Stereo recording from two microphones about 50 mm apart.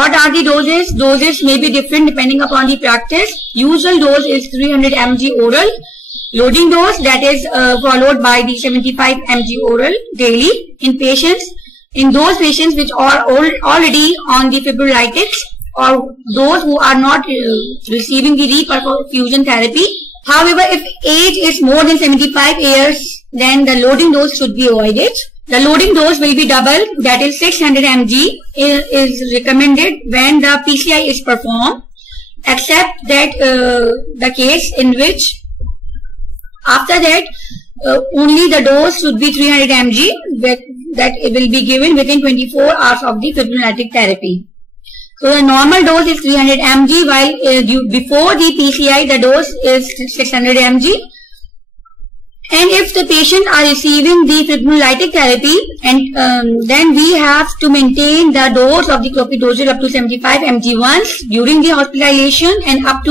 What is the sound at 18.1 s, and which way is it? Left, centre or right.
A woman's voice, left.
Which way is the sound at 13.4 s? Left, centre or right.
Left.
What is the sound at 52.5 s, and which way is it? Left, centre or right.
A woman's voice, left.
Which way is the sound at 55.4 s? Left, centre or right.
Left.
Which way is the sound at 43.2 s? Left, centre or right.
Left.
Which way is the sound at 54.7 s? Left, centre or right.
Left.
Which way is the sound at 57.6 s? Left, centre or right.
Left.